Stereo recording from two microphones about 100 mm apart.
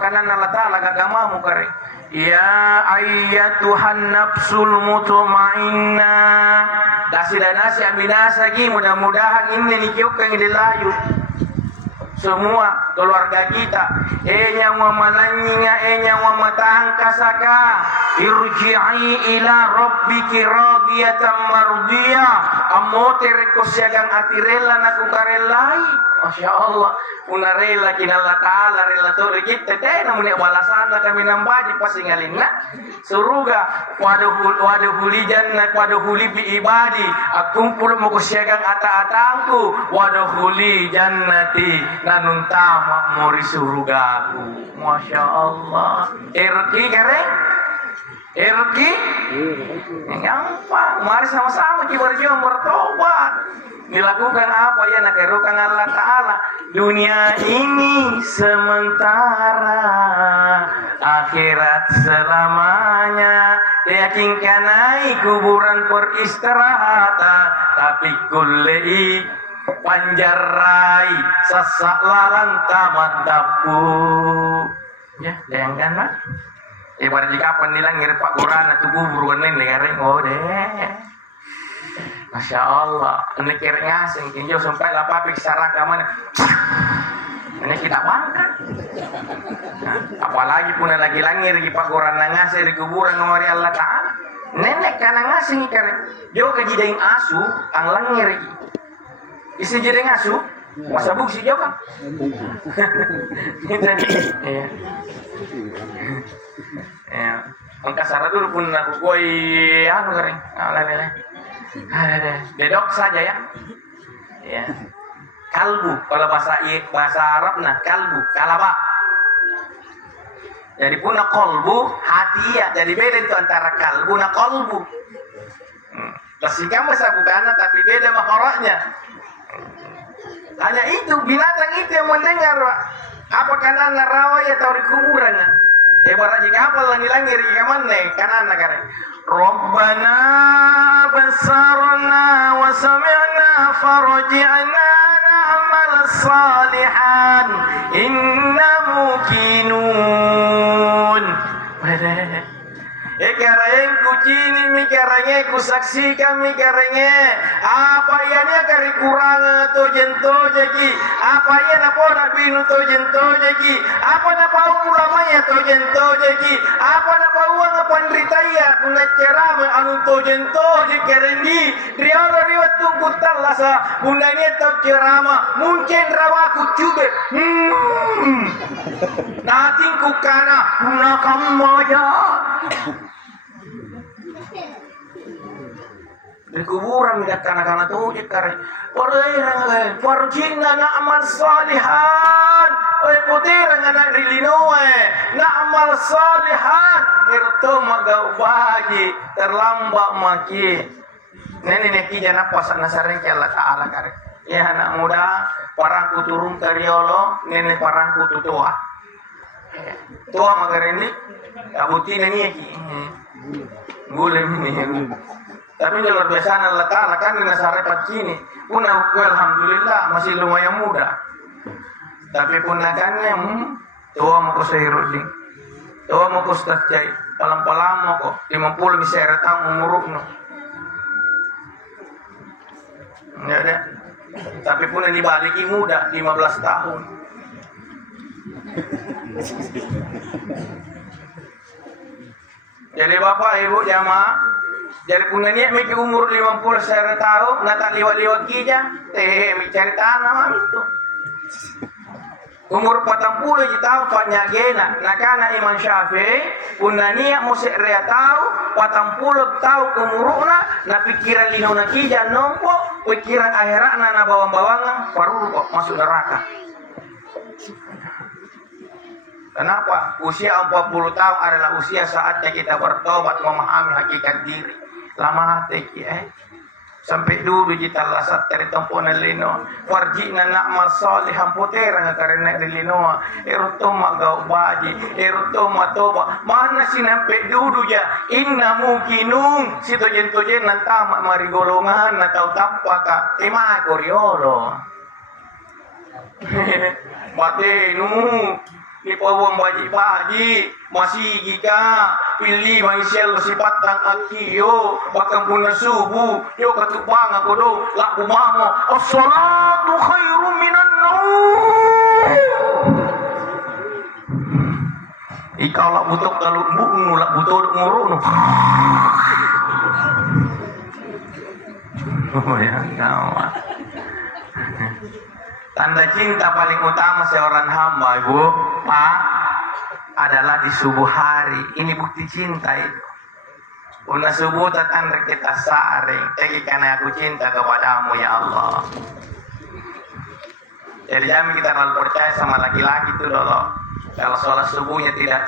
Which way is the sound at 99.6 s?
30° right (ahead or behind).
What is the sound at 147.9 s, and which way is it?
Music, 30° right (ahead or behind).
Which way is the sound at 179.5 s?
30° right (ahead or behind).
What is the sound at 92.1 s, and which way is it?
A woman's voice, 30° right (ahead or behind).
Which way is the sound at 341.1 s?
35° right (ahead or behind).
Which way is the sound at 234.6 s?
30° right (ahead or behind).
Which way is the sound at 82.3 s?
30° right (ahead or behind).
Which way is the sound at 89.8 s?
30° right (ahead or behind).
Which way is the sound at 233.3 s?
30° right (ahead or behind).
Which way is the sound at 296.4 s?
35° right (ahead or behind).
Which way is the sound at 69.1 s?
25° right (ahead or behind).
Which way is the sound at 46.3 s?
30° right (ahead or behind).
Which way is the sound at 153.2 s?
30° right (ahead or behind).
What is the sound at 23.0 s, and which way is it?
A man's voice, 30° right (ahead or behind).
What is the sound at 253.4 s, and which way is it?
Speech, 35° right (ahead or behind).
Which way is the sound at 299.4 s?
35° right (ahead or behind).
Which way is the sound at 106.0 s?
30° right (ahead or behind).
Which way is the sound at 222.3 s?
30° right (ahead or behind).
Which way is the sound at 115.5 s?
35° right (ahead or behind).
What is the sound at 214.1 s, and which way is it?
A man's voice, 30° right (ahead or behind).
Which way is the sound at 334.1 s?
30° right (ahead or behind).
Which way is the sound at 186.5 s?
30° right (ahead or behind).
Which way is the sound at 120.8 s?
30° right (ahead or behind).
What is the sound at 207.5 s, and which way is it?
A man's voice, 30° right (ahead or behind).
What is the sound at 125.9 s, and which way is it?
A man's voice, 30° right (ahead or behind).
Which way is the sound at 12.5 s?
30° right (ahead or behind).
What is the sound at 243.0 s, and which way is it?
A man's voice, 30° right (ahead or behind).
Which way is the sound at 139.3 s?
25° right (ahead or behind).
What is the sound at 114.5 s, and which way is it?
Speech, 30° right (ahead or behind).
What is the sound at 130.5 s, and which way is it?
A man's voice, 30° right (ahead or behind).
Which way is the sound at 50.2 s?
30° right (ahead or behind).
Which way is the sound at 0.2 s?
25° right (ahead or behind).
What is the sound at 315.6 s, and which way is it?
A man's voice, 30° right (ahead or behind).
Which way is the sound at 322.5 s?
35° right (ahead or behind).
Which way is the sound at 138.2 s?
30° right (ahead or behind).